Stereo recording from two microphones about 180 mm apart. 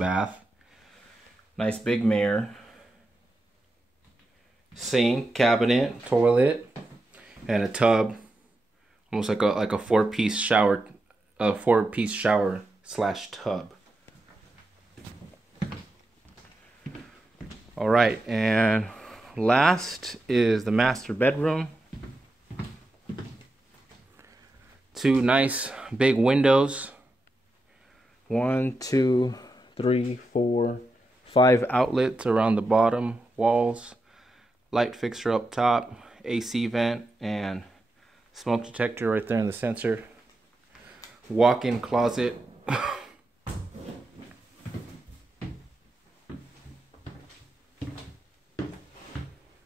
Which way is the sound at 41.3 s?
Centre (ahead or behind).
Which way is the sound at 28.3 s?
10° left (ahead or behind).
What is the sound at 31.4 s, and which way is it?
Speech, 15° left (ahead or behind).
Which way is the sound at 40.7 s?
5° right (ahead or behind).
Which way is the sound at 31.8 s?
Centre (ahead or behind).